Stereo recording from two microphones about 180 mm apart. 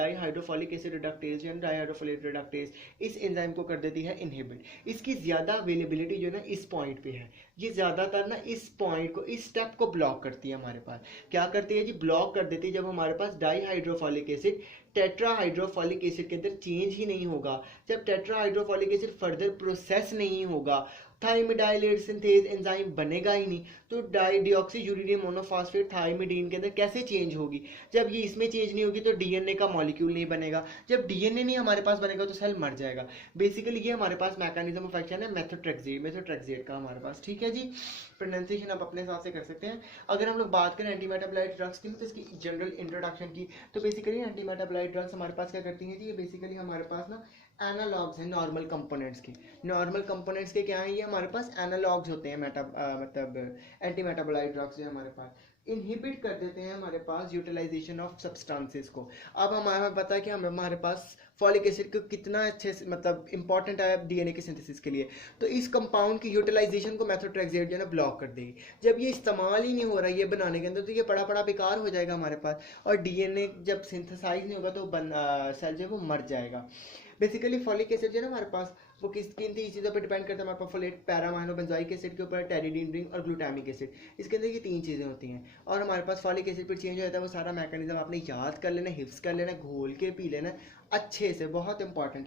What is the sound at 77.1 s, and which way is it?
Speech, 60° left (ahead or behind).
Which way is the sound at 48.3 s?
65° left (ahead or behind).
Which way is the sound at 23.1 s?
50° right (ahead or behind).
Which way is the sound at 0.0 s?
50° right (ahead or behind).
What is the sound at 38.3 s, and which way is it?
Speech, 55° right (ahead or behind).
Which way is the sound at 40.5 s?
45° right (ahead or behind).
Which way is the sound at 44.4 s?
30° left (ahead or behind).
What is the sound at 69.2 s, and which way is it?
Speech, 50° left (ahead or behind).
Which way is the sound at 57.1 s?
60° left (ahead or behind).